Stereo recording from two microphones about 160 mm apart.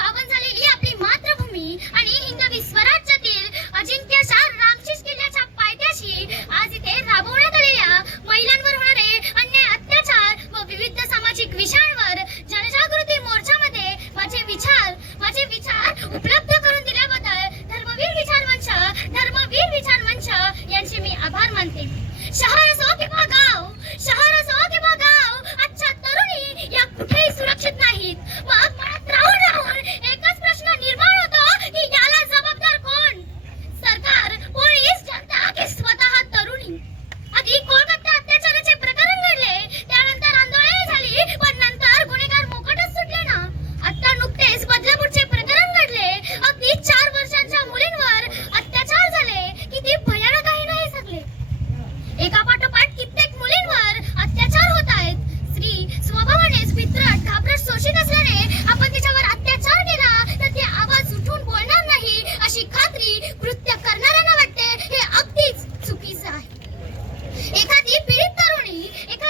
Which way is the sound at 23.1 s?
35° left (ahead or behind).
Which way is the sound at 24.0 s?
40° left (ahead or behind).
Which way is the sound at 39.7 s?
40° left (ahead or behind).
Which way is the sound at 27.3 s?
40° left (ahead or behind).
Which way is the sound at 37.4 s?
40° left (ahead or behind).